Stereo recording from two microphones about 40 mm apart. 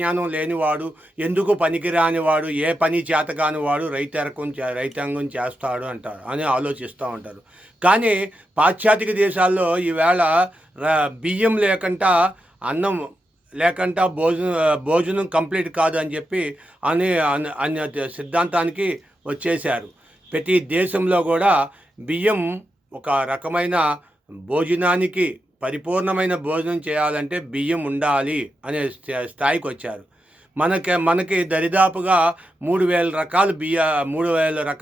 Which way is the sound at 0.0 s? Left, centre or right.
Right.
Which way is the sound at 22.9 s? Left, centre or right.
Right.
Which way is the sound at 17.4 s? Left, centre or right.
Right.